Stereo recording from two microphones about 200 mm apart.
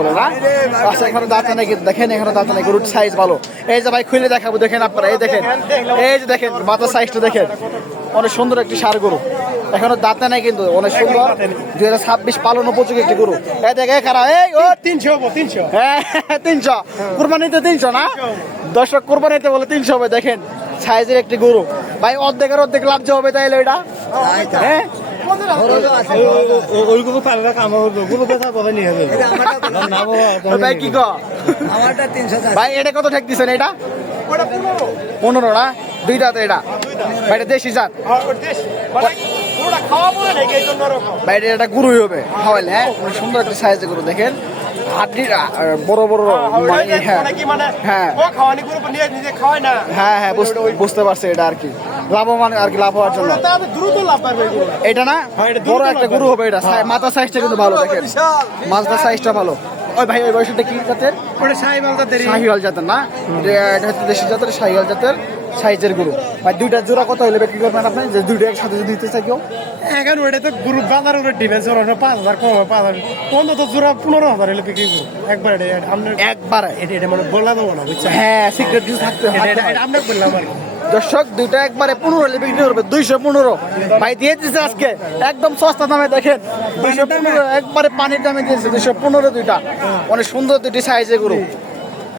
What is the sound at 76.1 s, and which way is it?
Speech, 5° right (ahead or behind).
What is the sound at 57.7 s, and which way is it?
A man's voice, 20° left (ahead or behind).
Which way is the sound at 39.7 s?
10° right (ahead or behind).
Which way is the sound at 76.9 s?
45° right (ahead or behind).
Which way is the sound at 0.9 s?
5° left (ahead or behind).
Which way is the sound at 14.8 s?
45° right (ahead or behind).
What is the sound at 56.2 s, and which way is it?
A man's voice, 5° right (ahead or behind).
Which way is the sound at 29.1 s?
55° left (ahead or behind).